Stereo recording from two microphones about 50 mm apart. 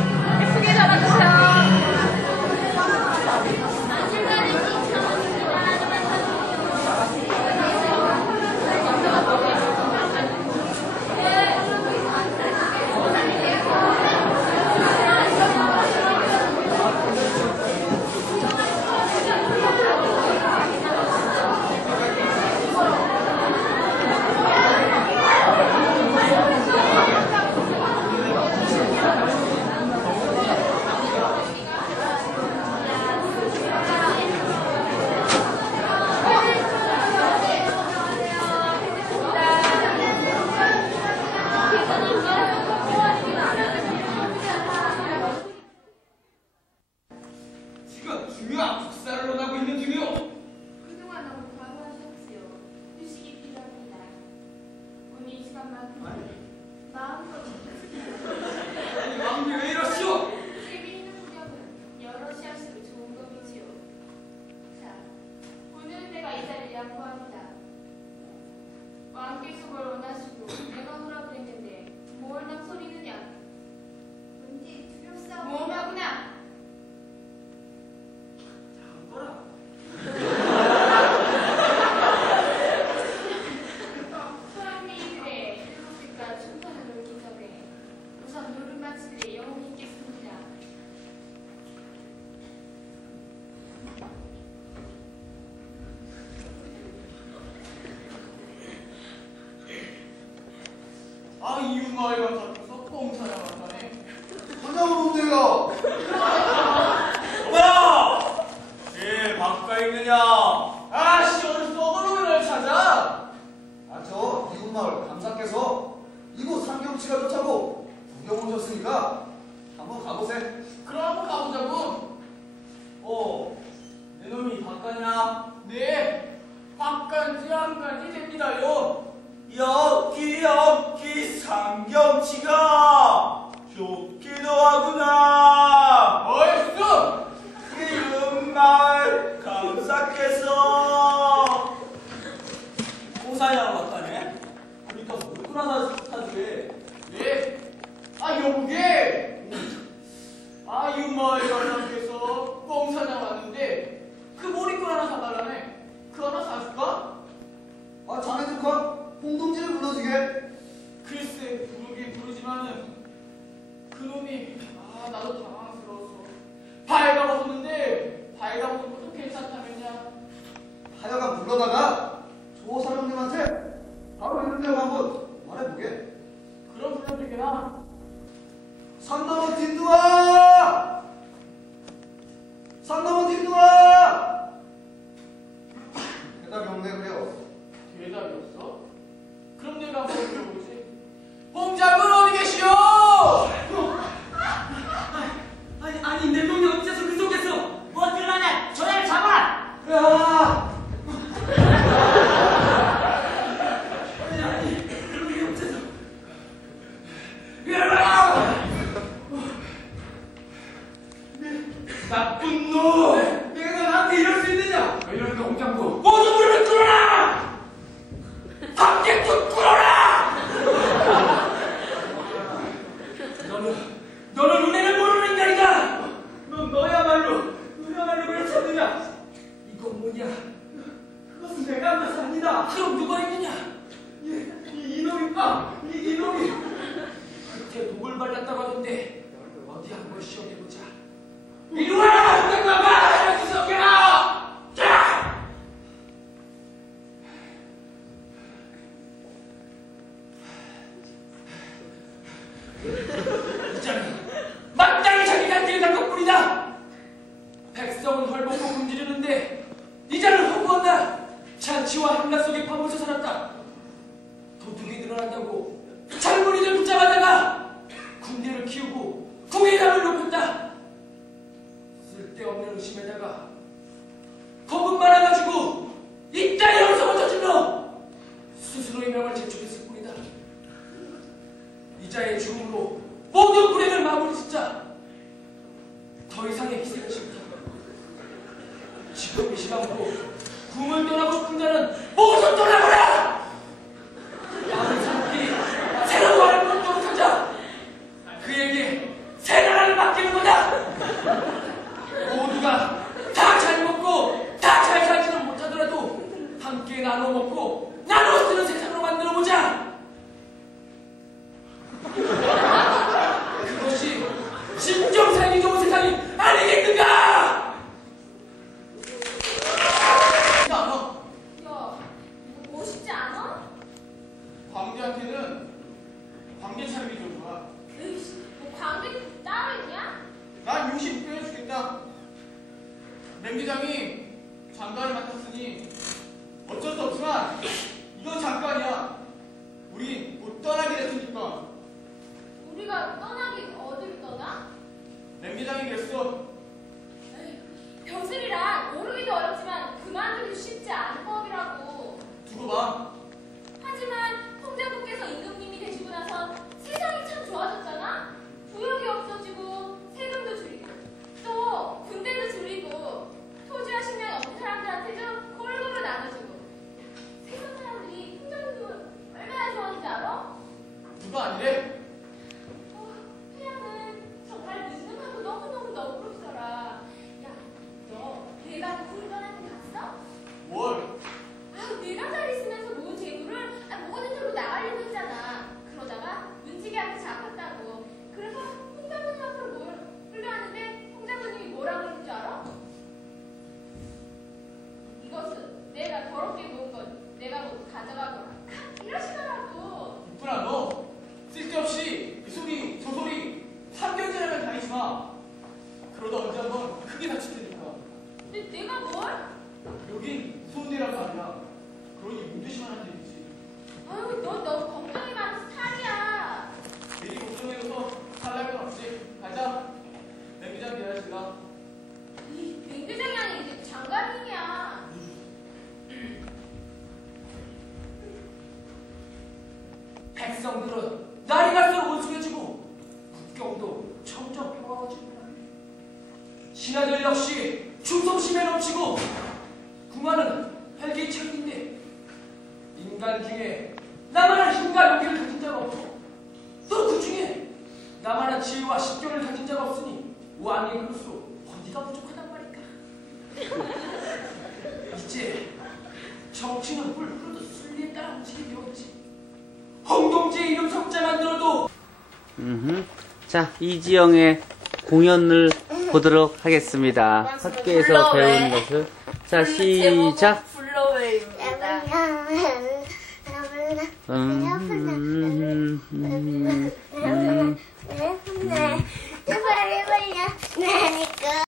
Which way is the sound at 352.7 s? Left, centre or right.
Centre.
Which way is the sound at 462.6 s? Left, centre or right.
Right.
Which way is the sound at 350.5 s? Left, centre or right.
Centre.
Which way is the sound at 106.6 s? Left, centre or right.
Left.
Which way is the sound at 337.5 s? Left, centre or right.
Centre.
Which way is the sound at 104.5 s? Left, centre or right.
Centre.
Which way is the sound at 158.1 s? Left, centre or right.
Centre.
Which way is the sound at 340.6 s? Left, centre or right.
Centre.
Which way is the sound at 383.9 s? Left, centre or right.
Left.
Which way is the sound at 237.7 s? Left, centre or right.
Centre.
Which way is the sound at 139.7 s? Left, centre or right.
Centre.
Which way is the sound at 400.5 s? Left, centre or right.
Centre.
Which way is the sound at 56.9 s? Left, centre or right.
Centre.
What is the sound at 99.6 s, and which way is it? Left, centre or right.
Music, centre.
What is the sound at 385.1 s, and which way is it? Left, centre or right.
Music, centre.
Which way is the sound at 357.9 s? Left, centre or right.
Left.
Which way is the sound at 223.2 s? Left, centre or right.
Centre.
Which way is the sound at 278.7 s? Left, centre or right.
Centre.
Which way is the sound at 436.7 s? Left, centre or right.
Centre.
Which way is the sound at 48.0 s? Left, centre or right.
Centre.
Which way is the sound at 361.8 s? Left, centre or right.
Centre.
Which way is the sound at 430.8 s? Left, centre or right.
Centre.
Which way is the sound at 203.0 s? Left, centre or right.
Left.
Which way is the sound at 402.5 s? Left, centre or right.
Centre.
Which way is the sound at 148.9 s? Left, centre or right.
Left.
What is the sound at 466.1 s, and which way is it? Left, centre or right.
Speech, right.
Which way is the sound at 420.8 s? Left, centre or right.
Centre.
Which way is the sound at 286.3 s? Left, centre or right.
Centre.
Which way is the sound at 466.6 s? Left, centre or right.
Centre.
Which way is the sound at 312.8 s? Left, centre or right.
Centre.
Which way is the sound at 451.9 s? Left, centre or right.
Centre.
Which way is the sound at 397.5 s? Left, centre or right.
Centre.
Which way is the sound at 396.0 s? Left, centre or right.
Centre.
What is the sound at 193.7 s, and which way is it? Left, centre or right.
Chuckle, centre.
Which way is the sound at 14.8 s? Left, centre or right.
Left.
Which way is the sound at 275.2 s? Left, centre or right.
Centre.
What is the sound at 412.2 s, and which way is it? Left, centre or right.
Music, centre.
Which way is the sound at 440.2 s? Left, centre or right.
Centre.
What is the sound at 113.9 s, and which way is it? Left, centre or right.
Music, centre.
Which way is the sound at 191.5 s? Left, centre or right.
Centre.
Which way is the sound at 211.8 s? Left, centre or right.
Centre.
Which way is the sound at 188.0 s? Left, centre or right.
Centre.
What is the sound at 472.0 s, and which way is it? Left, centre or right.
Babbling, centre.